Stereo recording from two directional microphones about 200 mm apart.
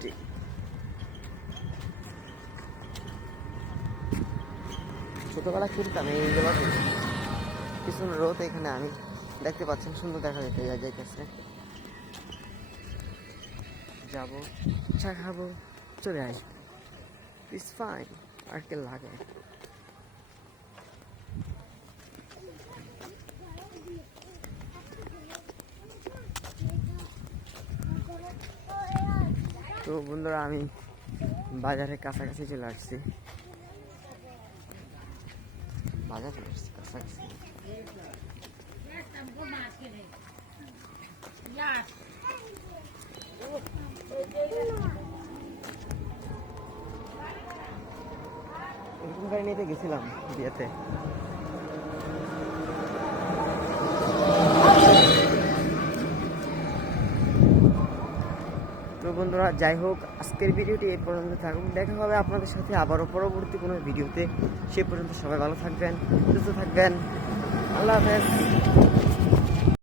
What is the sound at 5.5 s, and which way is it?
Speech, 15° right (ahead or behind).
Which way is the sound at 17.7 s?
10° right (ahead or behind).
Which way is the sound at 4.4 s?
5° right (ahead or behind).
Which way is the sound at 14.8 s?
15° right (ahead or behind).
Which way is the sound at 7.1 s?
Centre (ahead or behind).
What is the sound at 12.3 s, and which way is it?
Music, 45° right (ahead or behind).